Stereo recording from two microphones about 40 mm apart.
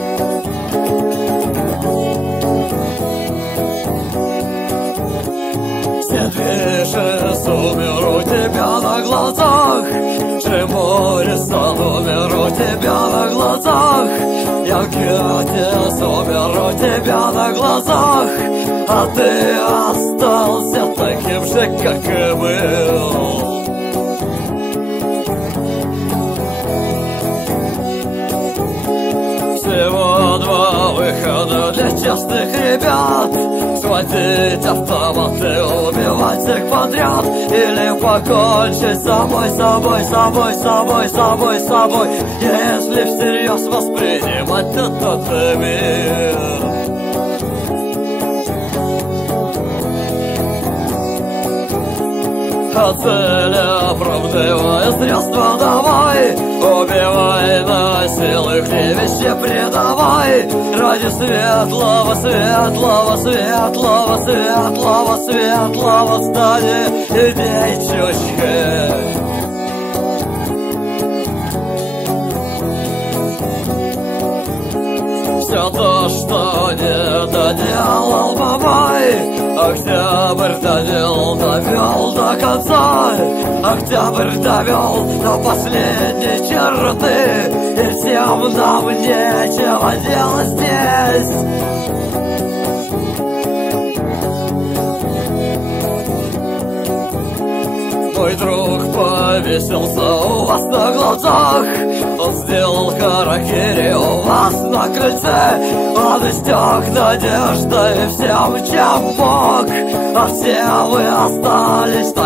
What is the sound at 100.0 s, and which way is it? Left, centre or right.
Music, left.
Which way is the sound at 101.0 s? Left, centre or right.
Left.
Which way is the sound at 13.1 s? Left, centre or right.
Left.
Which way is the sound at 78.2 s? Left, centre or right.
Left.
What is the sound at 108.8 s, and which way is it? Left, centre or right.
Music, left.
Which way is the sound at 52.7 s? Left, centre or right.
Left.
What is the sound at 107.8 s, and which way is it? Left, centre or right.
Music, left.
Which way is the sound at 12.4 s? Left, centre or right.
Left.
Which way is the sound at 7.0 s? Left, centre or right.
Left.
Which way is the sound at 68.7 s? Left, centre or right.
Left.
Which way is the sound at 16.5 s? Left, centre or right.
Left.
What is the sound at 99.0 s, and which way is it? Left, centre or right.
Music, left.